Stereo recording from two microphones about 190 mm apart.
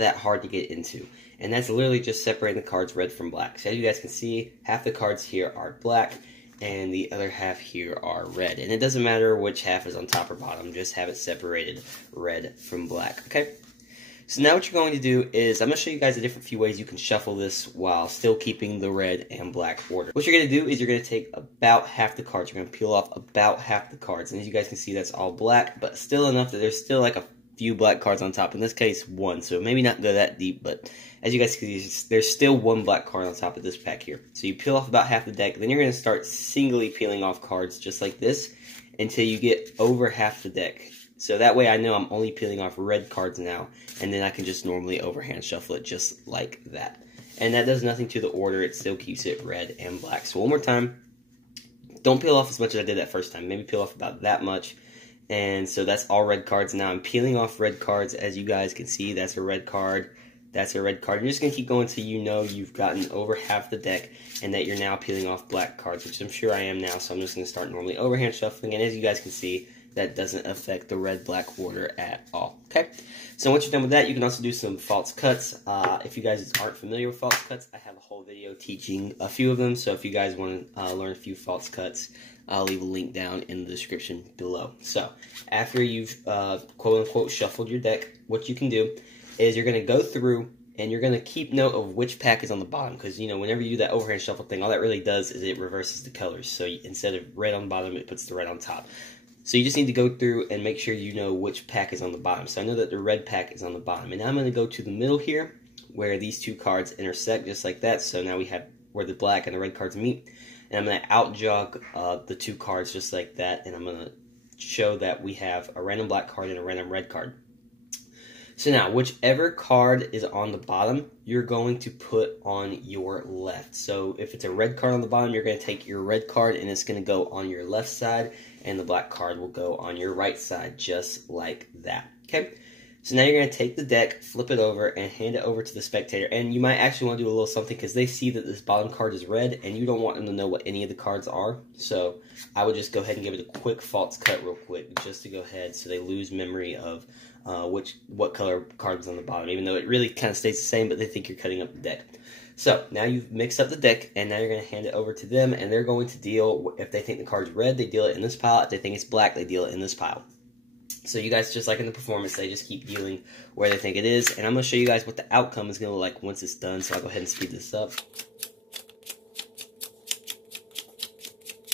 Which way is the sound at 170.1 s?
Centre (ahead or behind).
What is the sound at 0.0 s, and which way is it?
Speech, 35° left (ahead or behind).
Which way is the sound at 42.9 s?
35° left (ahead or behind).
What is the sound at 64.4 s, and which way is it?
Speech, 40° left (ahead or behind).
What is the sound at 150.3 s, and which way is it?
Speech, 40° left (ahead or behind).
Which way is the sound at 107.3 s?
35° left (ahead or behind).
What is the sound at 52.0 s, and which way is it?
Speech, 35° left (ahead or behind).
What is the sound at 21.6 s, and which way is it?
Speech, 35° left (ahead or behind).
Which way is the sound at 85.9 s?
35° left (ahead or behind).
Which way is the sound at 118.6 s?
35° left (ahead or behind).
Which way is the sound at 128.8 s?
35° left (ahead or behind).